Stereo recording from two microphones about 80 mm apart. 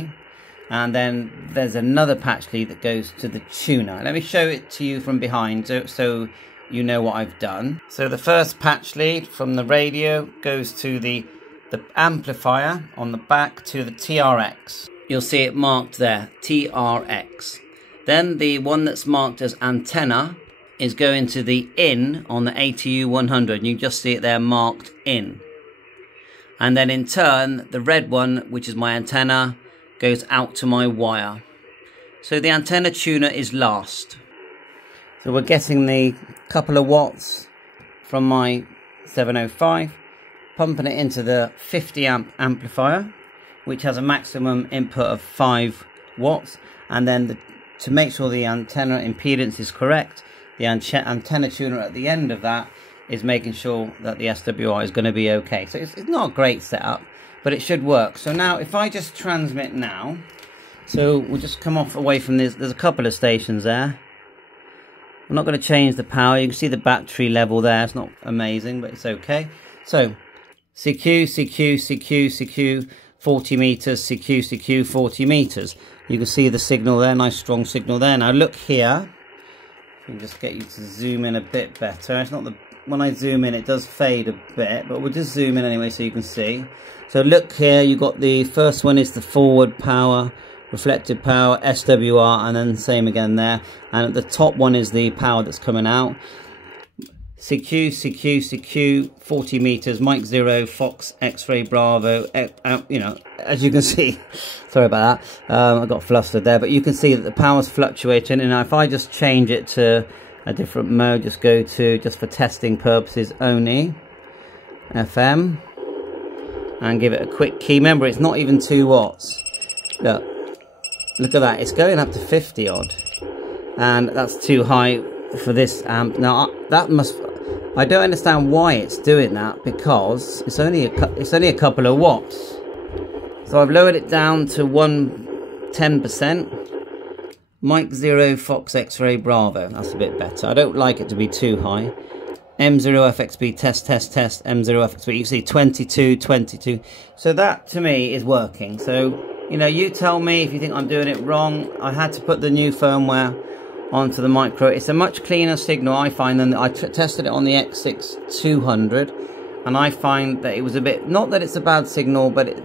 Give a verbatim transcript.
and then there's another patch lead that goes to the tuner. Let me show it to you from behind so, so you know what I've done. So the first patch lead from the radio goes to the, the amplifier on the back to the T R X. You'll see it marked there, T R X. Then the one that's marked as antenna is going to the in on the A T U one hundred. You just see it there marked in. And then in turn, the red one, which is my antenna, goes out to my wire. So the antenna tuner is last. So we're getting the couple of watts from my seven oh five, pumping it into the fifty amp amplifier, which has a maximum input of five watts. And then the, to make sure the antenna impedance is correct, the antenna tuner at the end of that is making sure that the S W R is going to be okay. So it's, it's not a great setup, but it should work. So now if I just transmit now, so we'll just come off away from this. There's a couple of stations there. I'm not going to change the power. You can see the battery level there. It's not amazing, but it's okay. So C Q, C Q, C Q, C Q, forty meters, C Q, C Q, forty meters. You can see the signal there, nice strong signal there. Now look here. Let me just get you to zoom in a bit better. It's not the when I zoom in, it does fade a bit, but we'll just zoom in anyway so you can see. So look here, you got the first one is the forward power, reflected power, S W R, and then same again there. And at the top one is the power that's coming out. C Q, C Q, C Q, forty meters, Mike Zero, Fox, X-Ray, Bravo, you know, as you can see. Sorry about that, um, I got flustered there, but you can see that the power's fluctuating. And if I just change it to a different mode, just go to, just for testing purposes only, F M, and give it a quick key. Remember, it's not even two watts. Look, look at that, it's going up to fifty odd, and that's too high for this amp. Now that must, I don't understand why it's doing that, because it's only a, it's only a couple of watts. So I've lowered it down to one ten percent. Mike Zero, Fox, X-Ray, Bravo. That's a bit better. I don't like it to be too high. M zero F X B, test, test, test, M zero F X B. You see twenty-two, twenty-two. So that, to me, is working. So, you know, you tell me if you think I'm doing it wrong. I had to put the new firmware onto the micro. It's a much cleaner signal, I find, than I t tested it on the X six two hundred. And I find that it was a bit, not that it's a bad signal, but it,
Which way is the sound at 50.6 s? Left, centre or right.
Centre.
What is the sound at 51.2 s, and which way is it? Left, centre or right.
Speech, right.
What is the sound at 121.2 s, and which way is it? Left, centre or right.
Speech, right.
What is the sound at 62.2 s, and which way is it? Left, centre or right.
Speech, centre.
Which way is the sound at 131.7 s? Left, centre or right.
Centre.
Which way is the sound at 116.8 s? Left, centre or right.
Centre.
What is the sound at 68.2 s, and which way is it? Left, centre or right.
Speech, centre.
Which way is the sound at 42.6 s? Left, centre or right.
Centre.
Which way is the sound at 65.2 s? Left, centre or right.
Left.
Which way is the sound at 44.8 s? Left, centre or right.
Centre.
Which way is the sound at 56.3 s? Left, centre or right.
Right.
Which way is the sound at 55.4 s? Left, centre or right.
Right.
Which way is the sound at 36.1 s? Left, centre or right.
Left.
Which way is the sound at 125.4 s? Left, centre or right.
Left.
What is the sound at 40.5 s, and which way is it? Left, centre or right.
Speech, left.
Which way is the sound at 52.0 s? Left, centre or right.
Right.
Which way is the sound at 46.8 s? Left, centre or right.
Right.